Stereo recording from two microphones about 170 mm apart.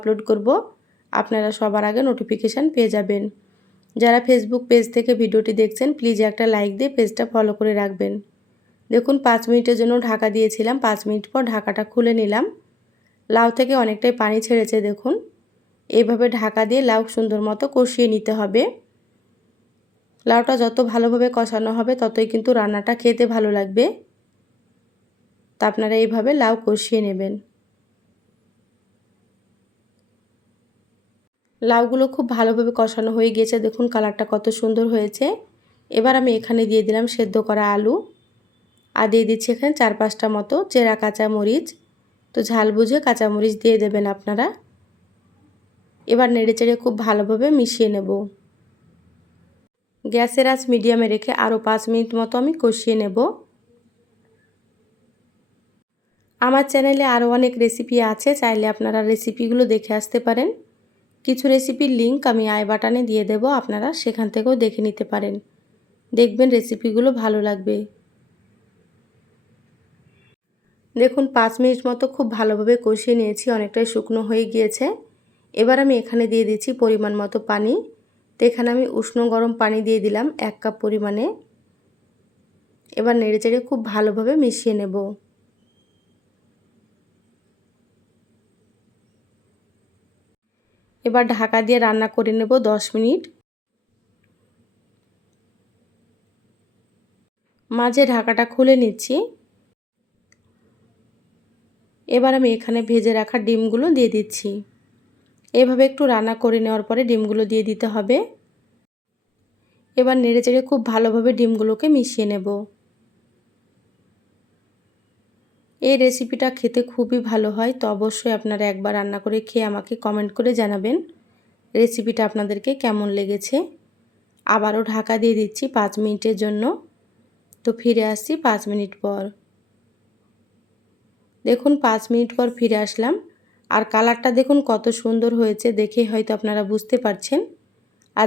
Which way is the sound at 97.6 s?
20° left (ahead or behind).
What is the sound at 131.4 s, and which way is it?
A woman's voice, 20° left (ahead or behind).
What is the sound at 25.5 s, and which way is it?
Speech, 15° left (ahead or behind).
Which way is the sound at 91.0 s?
20° left (ahead or behind).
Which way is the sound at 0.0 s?
15° left (ahead or behind).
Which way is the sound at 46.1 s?
20° left (ahead or behind).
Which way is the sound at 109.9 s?
20° left (ahead or behind).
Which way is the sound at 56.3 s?
20° left (ahead or behind).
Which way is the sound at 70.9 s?
15° left (ahead or behind).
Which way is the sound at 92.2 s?
15° left (ahead or behind).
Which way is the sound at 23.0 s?
15° left (ahead or behind).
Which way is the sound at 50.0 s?
15° left (ahead or behind).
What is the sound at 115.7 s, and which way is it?
A woman's voice, 20° left (ahead or behind).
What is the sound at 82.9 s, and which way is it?
A woman's voice, 15° left (ahead or behind).